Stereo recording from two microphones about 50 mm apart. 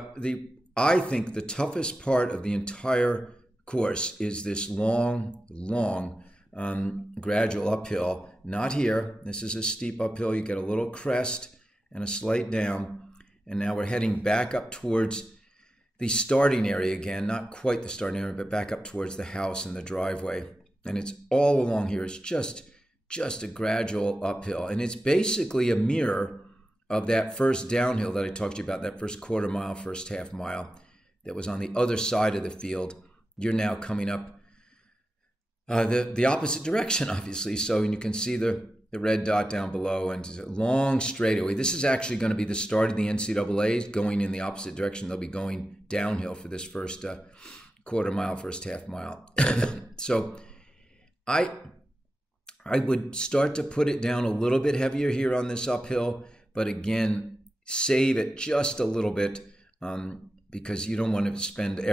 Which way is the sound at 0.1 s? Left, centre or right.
Left.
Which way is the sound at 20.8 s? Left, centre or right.
Centre.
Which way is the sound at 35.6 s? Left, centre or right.
Centre.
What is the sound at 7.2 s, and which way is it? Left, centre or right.
A man's voice, centre.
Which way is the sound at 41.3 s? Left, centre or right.
Centre.